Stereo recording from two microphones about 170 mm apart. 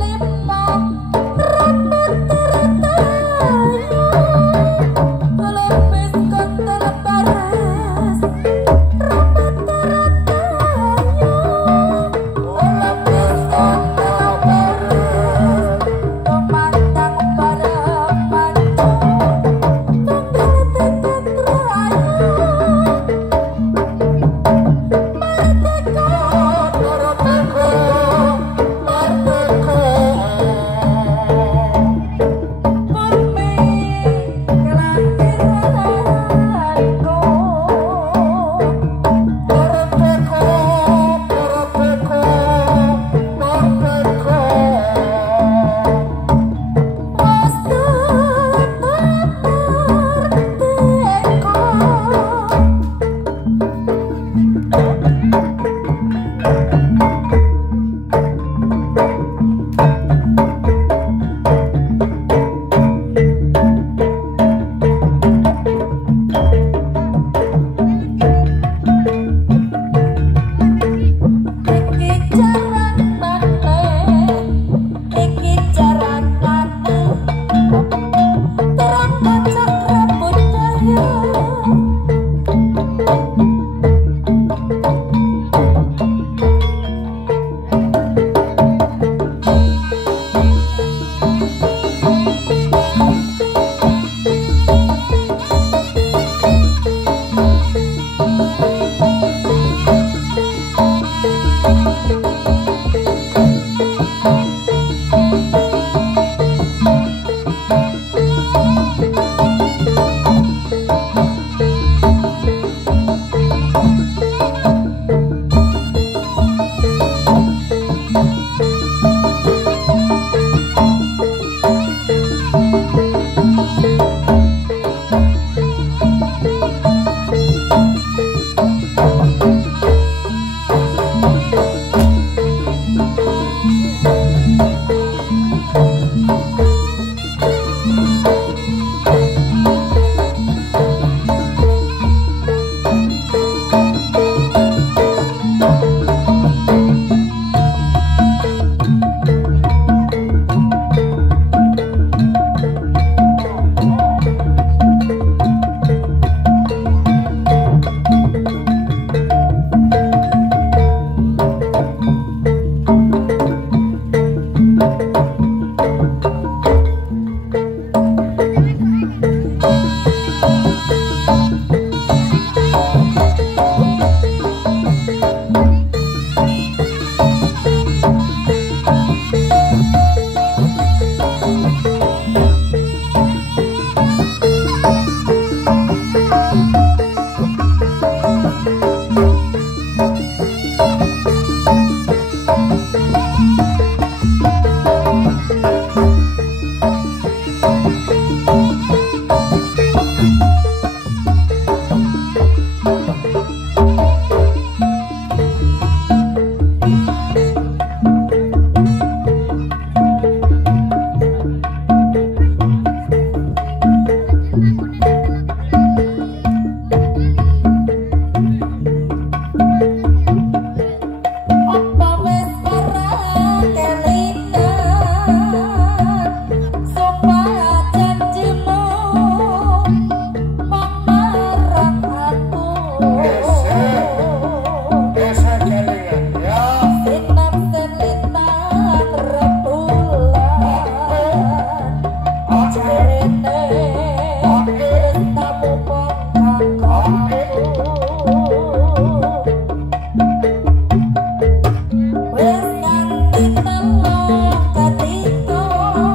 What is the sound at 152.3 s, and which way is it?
Music, 30° right (ahead or behind).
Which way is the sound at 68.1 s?
40° right (ahead or behind).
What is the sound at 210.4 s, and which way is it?
Music, 30° right (ahead or behind).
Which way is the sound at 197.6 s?
20° right (ahead or behind).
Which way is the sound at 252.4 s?
30° right (ahead or behind).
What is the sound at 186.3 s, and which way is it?
Music, 20° right (ahead or behind).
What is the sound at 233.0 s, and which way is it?
Music, 30° right (ahead or behind).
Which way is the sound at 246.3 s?
30° right (ahead or behind).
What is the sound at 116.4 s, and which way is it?
Music, 30° right (ahead or behind).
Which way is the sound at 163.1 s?
30° right (ahead or behind).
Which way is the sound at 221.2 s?
30° right (ahead or behind).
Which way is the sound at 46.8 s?
25° right (ahead or behind).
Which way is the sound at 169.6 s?
30° right (ahead or behind).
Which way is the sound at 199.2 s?
25° right (ahead or behind).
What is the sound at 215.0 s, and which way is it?
Music, 30° right (ahead or behind).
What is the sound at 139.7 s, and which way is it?
Music, 30° right (ahead or behind).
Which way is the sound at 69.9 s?
30° right (ahead or behind).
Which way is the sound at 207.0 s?
30° right (ahead or behind).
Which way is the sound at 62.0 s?
35° right (ahead or behind).